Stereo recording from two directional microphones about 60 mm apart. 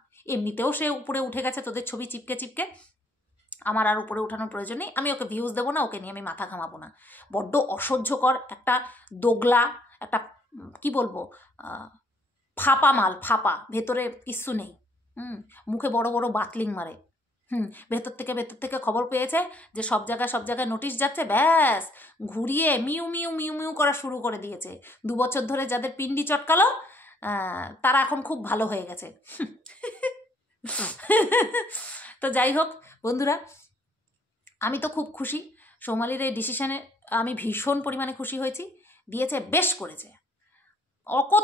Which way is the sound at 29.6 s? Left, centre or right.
Left.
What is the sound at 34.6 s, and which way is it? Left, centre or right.
A woman's voice, left.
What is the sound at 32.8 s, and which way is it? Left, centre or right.
Speech, left.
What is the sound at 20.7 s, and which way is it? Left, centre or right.
A woman's voice, left.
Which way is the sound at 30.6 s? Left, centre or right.
Left.